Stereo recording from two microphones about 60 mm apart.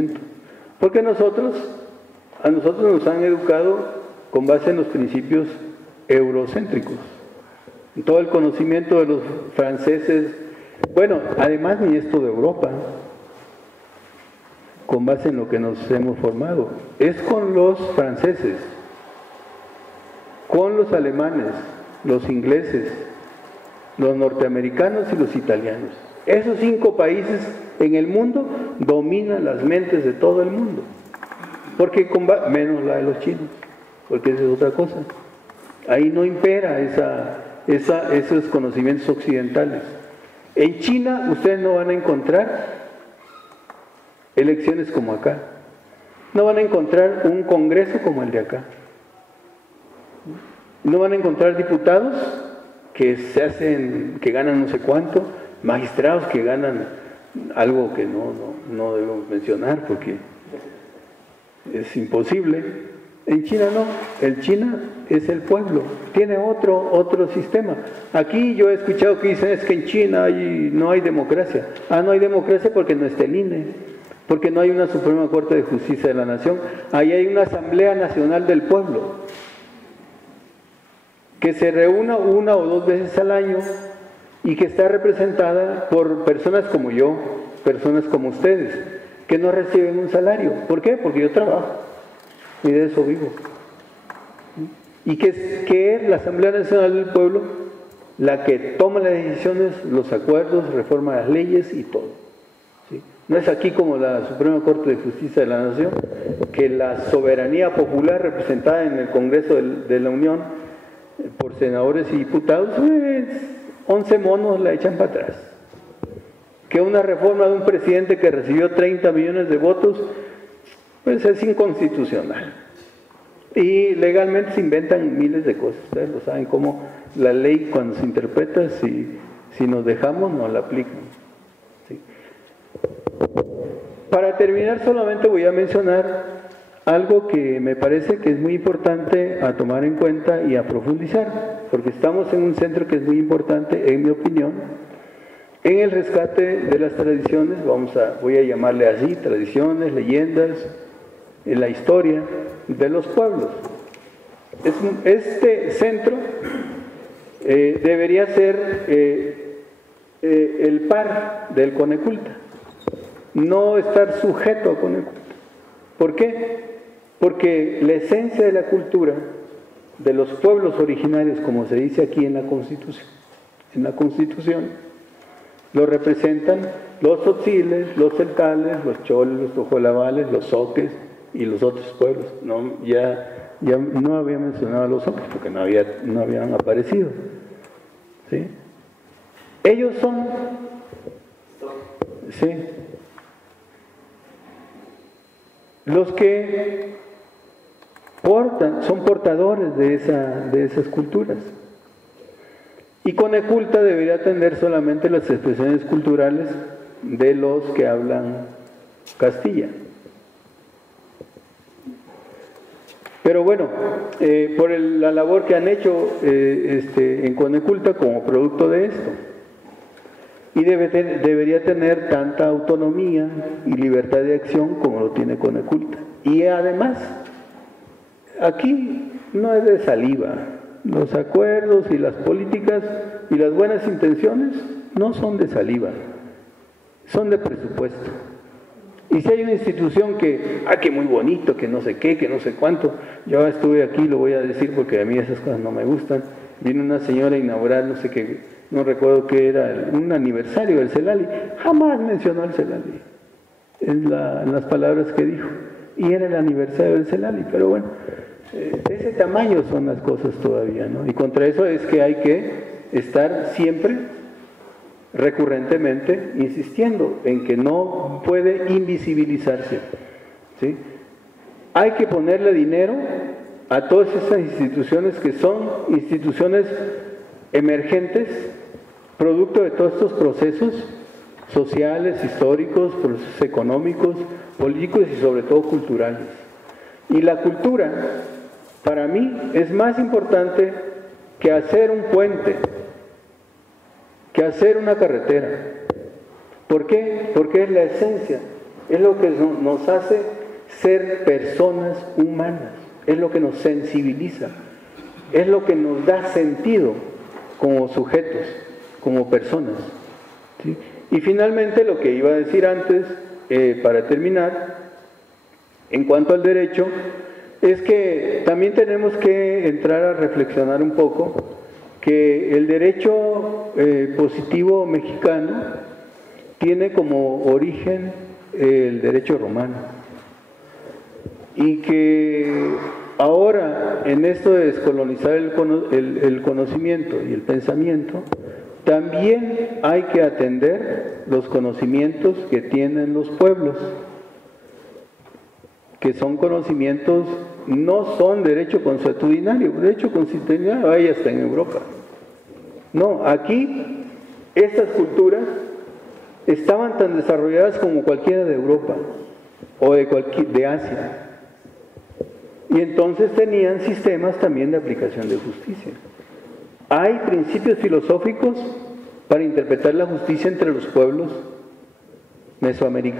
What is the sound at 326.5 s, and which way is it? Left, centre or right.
A man's voice, centre.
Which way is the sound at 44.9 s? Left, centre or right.
Left.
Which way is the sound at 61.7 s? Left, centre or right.
Centre.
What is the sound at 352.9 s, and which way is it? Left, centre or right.
A man's voice, centre.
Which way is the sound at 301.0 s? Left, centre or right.
Left.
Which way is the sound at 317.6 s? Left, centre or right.
Centre.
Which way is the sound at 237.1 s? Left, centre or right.
Left.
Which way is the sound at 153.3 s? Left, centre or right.
Left.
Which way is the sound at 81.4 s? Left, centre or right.
Centre.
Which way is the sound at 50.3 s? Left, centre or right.
Left.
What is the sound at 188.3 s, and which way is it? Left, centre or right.
A man's voice, left.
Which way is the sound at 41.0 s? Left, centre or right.
Left.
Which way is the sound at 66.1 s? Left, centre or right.
Centre.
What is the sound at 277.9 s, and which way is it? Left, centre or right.
A man's voice, left.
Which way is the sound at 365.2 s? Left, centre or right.
Left.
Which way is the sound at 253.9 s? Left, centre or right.
Centre.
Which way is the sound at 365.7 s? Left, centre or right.
Centre.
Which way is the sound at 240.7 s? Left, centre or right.
Centre.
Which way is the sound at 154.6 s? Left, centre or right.
Left.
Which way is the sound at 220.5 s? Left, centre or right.
Centre.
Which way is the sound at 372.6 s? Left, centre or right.
Centre.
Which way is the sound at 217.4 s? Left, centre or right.
Left.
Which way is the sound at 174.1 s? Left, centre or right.
Centre.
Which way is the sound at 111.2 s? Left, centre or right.
Left.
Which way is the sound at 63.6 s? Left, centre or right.
Left.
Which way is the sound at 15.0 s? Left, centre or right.
Centre.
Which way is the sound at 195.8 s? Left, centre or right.
Centre.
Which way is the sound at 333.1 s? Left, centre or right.
Centre.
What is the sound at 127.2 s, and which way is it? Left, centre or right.
A man's voice, centre.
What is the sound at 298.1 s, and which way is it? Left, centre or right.
A man's voice, left.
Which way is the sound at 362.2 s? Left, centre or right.
Left.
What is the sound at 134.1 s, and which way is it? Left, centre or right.
A man's voice, centre.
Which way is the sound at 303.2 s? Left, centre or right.
Left.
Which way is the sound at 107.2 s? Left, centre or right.
Centre.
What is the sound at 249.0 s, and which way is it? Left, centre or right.
A man's voice, centre.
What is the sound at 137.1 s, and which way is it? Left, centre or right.
A man's voice, centre.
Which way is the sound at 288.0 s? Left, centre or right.
Left.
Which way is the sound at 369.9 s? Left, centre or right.
Centre.